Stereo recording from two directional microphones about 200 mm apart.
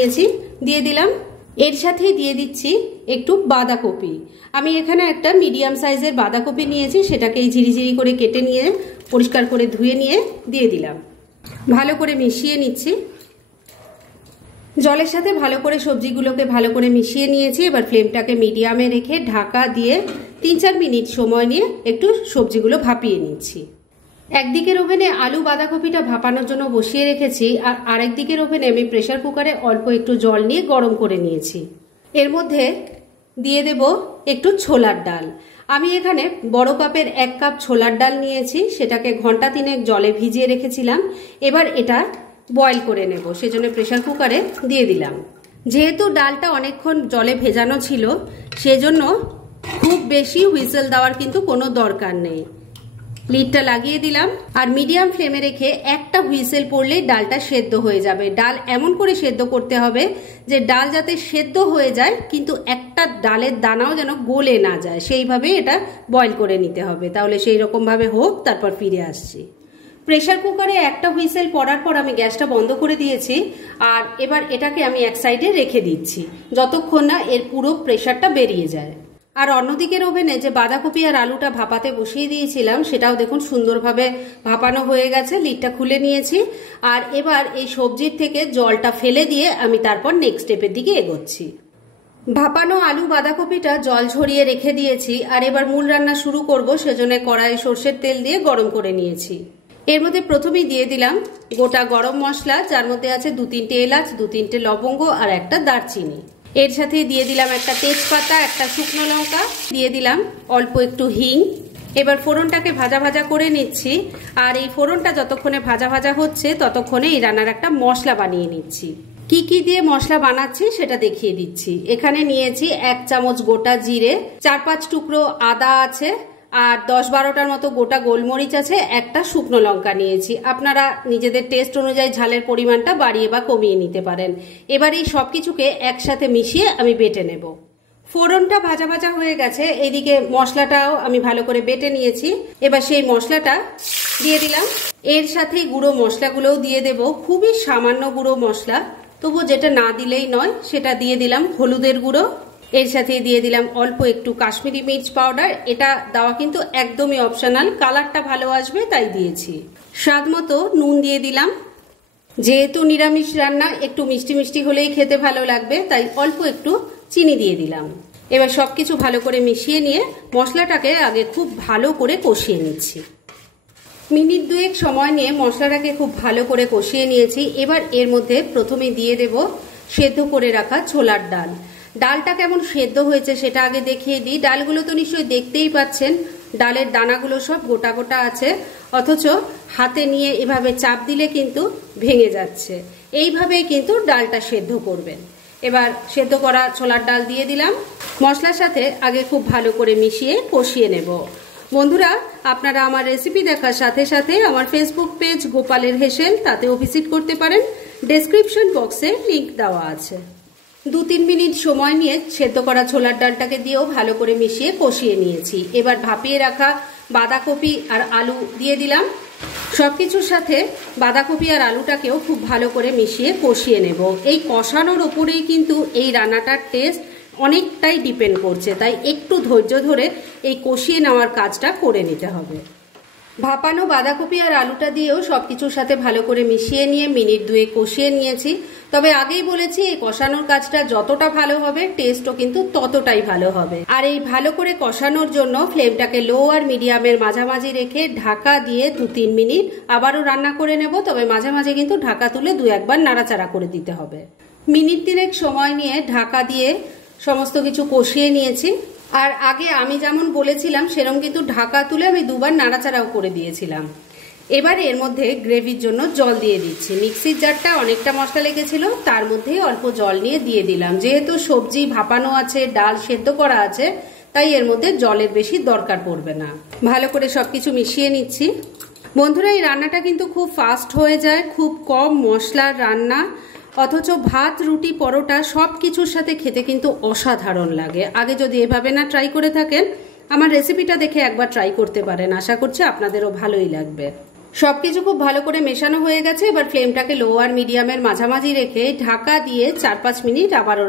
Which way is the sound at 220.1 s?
50° left (ahead or behind).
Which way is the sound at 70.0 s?
35° left (ahead or behind).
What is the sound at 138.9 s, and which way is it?
A woman's voice, 40° left (ahead or behind).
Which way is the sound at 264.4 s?
45° left (ahead or behind).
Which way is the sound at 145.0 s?
45° left (ahead or behind).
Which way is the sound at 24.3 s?
35° left (ahead or behind).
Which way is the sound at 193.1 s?
45° left (ahead or behind).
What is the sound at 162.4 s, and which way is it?
A woman's voice, 40° left (ahead or behind).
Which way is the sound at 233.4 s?
35° left (ahead or behind).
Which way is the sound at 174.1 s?
40° left (ahead or behind).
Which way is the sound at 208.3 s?
55° left (ahead or behind).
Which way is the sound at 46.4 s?
45° left (ahead or behind).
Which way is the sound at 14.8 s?
35° left (ahead or behind).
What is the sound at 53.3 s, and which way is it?
A woman's voice, 55° left (ahead or behind).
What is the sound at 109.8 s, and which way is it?
A woman's voice, 45° left (ahead or behind).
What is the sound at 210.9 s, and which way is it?
A woman's voice, 40° left (ahead or behind).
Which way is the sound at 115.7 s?
50° left (ahead or behind).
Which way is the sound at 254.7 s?
35° left (ahead or behind).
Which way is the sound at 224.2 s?
55° left (ahead or behind).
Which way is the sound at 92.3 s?
45° left (ahead or behind).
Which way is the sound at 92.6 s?
45° left (ahead or behind).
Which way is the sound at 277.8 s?
45° left (ahead or behind).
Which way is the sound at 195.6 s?
45° left (ahead or behind).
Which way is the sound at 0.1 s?
35° left (ahead or behind).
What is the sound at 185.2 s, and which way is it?
A woman's voice, 45° left (ahead or behind).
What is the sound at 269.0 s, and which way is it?
A woman's voice, 40° left (ahead or behind).